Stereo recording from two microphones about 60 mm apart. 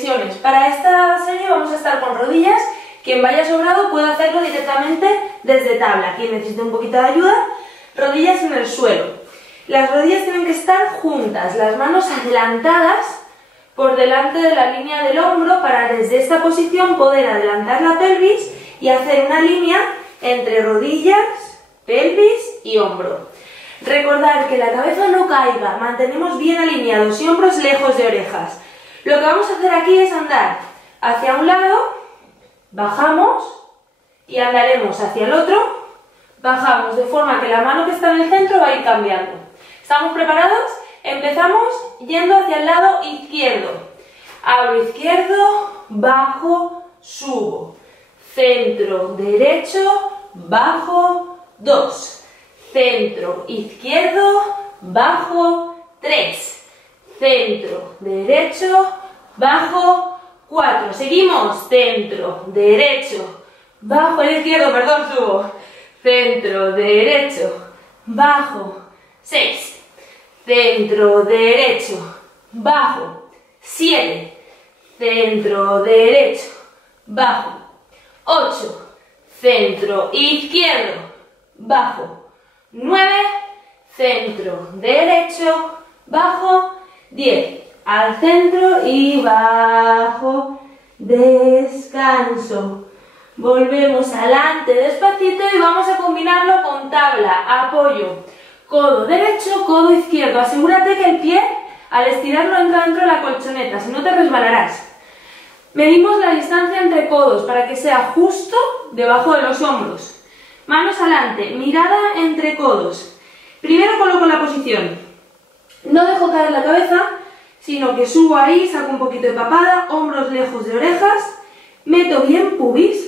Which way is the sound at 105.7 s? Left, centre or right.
Centre.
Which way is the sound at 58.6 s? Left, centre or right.
Centre.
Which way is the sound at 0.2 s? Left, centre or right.
Centre.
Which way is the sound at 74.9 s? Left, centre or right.
Centre.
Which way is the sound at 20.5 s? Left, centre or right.
Centre.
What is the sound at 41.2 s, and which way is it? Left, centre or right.
Speech, centre.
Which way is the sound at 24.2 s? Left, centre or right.
Centre.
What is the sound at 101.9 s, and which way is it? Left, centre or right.
A woman's voice, right.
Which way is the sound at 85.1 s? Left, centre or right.
Centre.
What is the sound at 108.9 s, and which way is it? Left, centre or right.
A woman's voice, centre.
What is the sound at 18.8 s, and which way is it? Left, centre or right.
A woman's voice, centre.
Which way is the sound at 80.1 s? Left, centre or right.
Centre.